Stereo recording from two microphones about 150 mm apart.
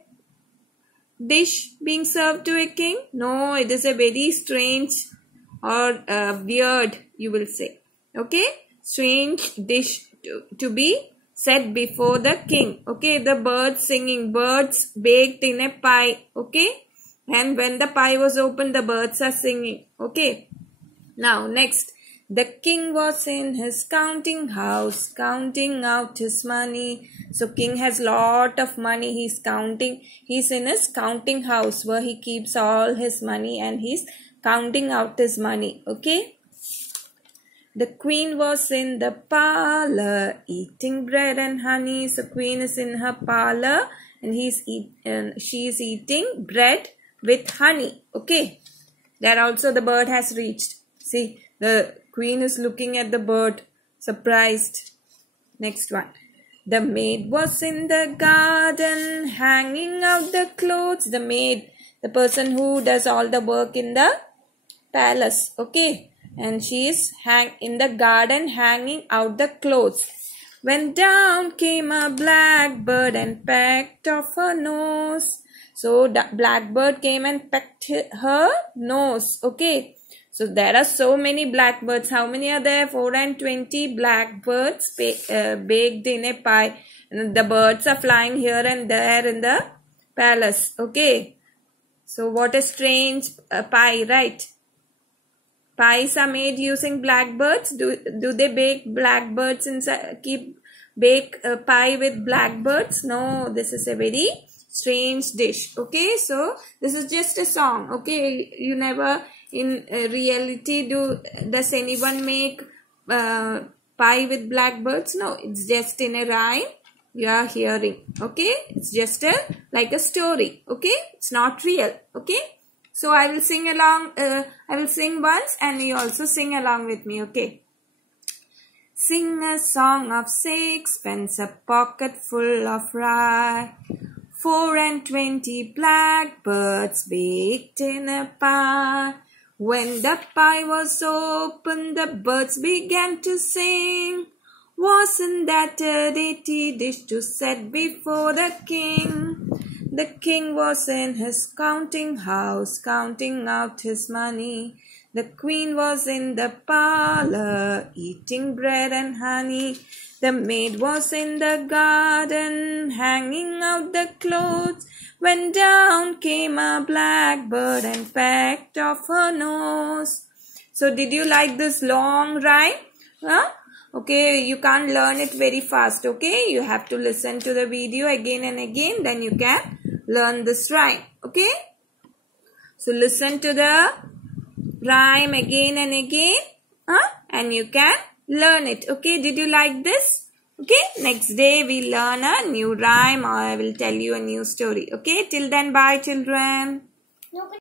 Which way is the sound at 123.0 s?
20° right (ahead or behind).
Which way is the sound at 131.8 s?
15° right (ahead or behind).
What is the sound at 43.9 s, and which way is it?
Speech, 15° right (ahead or behind).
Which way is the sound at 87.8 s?
15° right (ahead or behind).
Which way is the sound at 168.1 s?
5° right (ahead or behind).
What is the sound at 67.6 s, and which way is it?
A woman's voice, 20° right (ahead or behind).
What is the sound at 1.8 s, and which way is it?
A woman's voice, 15° right (ahead or behind).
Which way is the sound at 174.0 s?
15° right (ahead or behind).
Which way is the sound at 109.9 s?
20° right (ahead or behind).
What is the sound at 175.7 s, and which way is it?
A woman's voice, 15° right (ahead or behind).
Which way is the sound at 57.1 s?
15° right (ahead or behind).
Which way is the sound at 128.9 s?
15° right (ahead or behind).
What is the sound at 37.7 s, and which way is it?
Speech, 15° right (ahead or behind).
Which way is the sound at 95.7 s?
15° right (ahead or behind).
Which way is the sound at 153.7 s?
15° right (ahead or behind).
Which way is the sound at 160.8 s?
10° right (ahead or behind).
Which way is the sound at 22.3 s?
15° right (ahead or behind).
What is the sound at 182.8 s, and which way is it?
A woman's voice, 15° right (ahead or behind).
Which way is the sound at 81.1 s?
10° right (ahead or behind).